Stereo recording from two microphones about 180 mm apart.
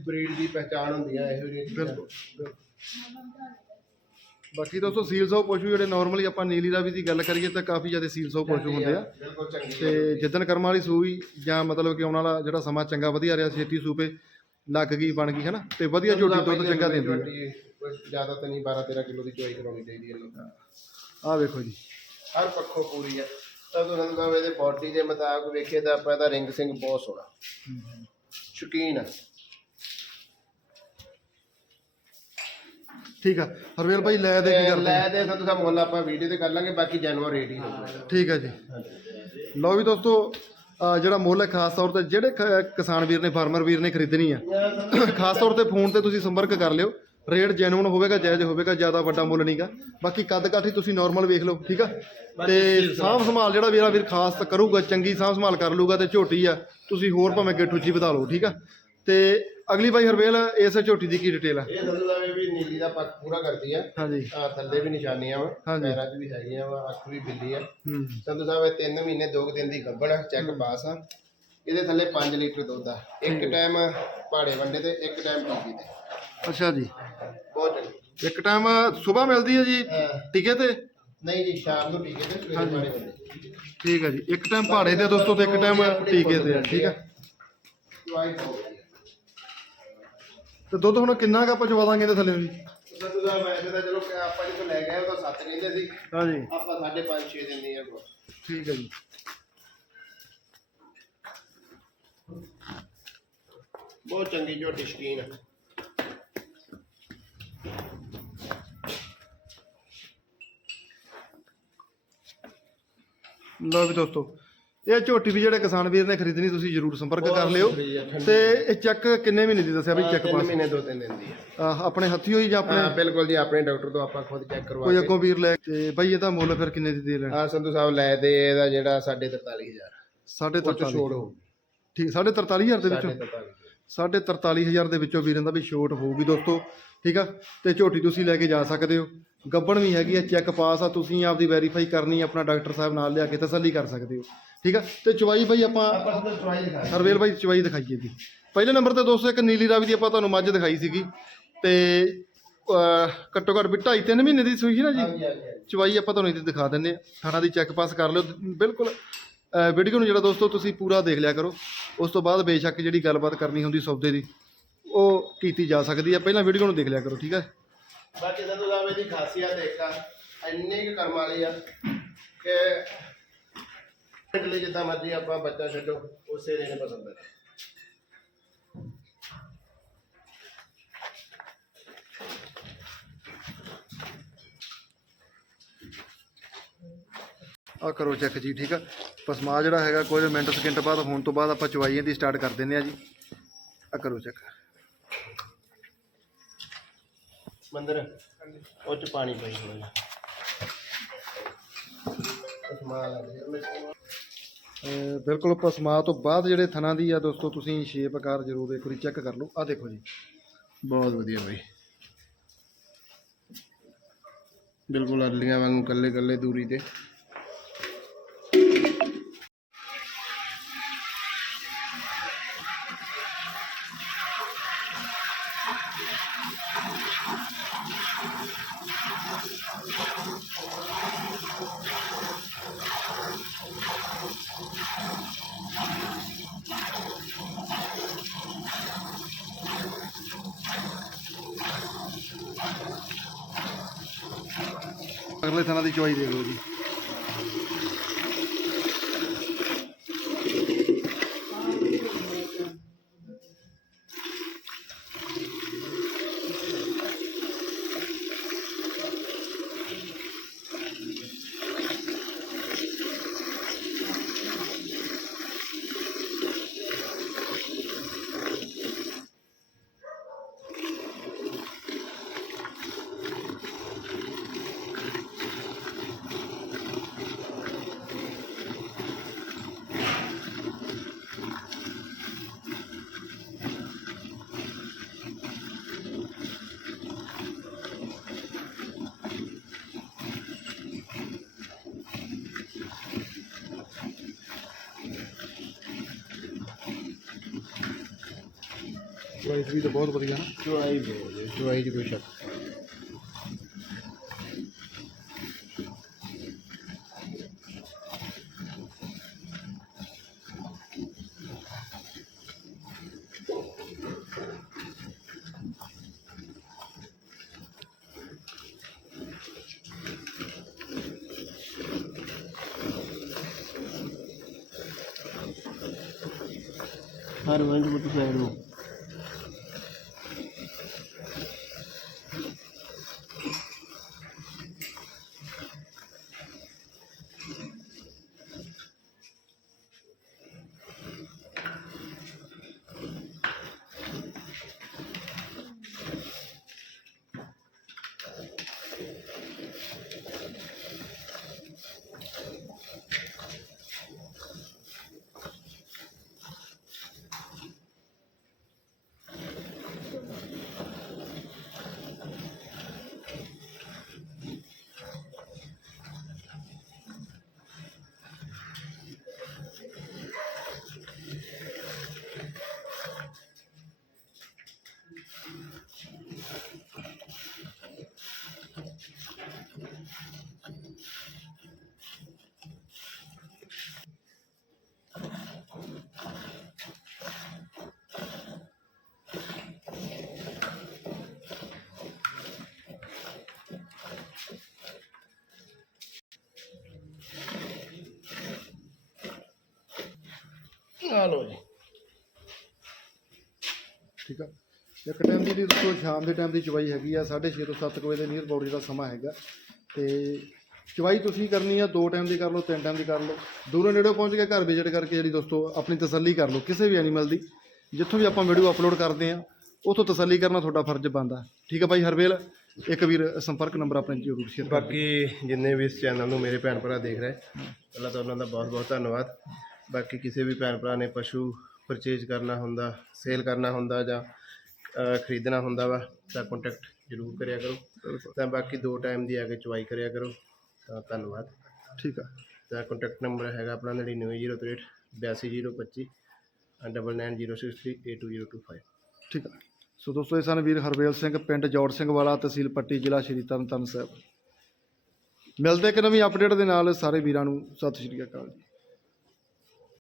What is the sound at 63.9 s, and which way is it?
A man's voice, 10° left (ahead or behind).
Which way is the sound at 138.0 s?
10° left (ahead or behind).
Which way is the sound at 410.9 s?
15° left (ahead or behind).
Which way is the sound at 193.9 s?
5° left (ahead or behind).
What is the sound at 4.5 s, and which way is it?
A man's voice, 5° left (ahead or behind).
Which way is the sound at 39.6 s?
10° left (ahead or behind).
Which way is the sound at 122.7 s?
10° right (ahead or behind).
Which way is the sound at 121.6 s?
10° left (ahead or behind).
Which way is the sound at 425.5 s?
5° left (ahead or behind).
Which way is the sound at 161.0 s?
Centre (ahead or behind).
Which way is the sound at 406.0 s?
15° left (ahead or behind).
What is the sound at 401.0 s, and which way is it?
Speech, 50° left (ahead or behind).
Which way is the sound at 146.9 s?
10° left (ahead or behind).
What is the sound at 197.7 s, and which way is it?
Speech, 20° left (ahead or behind).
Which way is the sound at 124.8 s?
15° left (ahead or behind).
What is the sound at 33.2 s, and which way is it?
A man's voice, 15° left (ahead or behind).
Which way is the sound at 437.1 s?
Centre (ahead or behind).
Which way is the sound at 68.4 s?
25° left (ahead or behind).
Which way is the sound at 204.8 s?
Centre (ahead or behind).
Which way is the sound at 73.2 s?
50° left (ahead or behind).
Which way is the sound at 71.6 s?
30° left (ahead or behind).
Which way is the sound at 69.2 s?
50° left (ahead or behind).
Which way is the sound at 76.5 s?
Centre (ahead or behind).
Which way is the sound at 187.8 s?
Centre (ahead or behind).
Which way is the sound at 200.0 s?
35° left (ahead or behind).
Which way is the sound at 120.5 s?
10° right (ahead or behind).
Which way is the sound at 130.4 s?
15° left (ahead or behind).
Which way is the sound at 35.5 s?
Centre (ahead or behind).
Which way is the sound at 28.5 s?
Centre (ahead or behind).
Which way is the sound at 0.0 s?
15° right (ahead or behind).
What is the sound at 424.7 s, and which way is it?
Speech, 5° right (ahead or behind).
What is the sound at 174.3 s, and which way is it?
A man's voice, 15° left (ahead or behind).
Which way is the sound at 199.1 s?
25° left (ahead or behind).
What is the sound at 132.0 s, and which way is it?
A man's voice, 10° left (ahead or behind).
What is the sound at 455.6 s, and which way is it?
Speech, 5° left (ahead or behind).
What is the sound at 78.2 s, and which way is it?
Speech, 5° right (ahead or behind).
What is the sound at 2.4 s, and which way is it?
Speech, 5° left (ahead or behind).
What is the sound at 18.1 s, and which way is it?
Speech, 15° right (ahead or behind).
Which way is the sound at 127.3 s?
10° right (ahead or behind).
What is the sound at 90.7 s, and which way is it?
A man's voice, 15° left (ahead or behind).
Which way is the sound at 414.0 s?
15° left (ahead or behind).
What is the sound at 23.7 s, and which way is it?
A man's voice, 20° right (ahead or behind).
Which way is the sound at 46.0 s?
5° left (ahead or behind).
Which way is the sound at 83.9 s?
Centre (ahead or behind).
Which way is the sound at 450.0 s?
5° left (ahead or behind).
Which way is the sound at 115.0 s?
10° left (ahead or behind).